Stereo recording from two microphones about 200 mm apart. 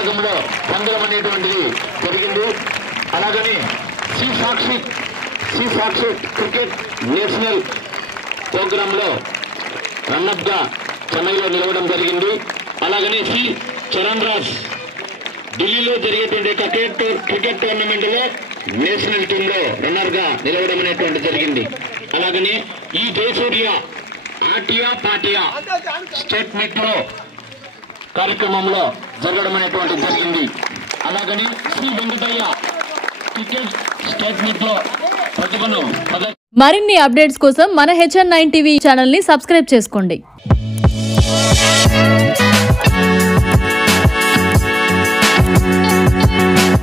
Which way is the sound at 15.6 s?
35° right (ahead or behind).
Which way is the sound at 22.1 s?
35° right (ahead or behind).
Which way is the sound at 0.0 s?
20° right (ahead or behind).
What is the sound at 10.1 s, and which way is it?
A man's voice, 20° right (ahead or behind).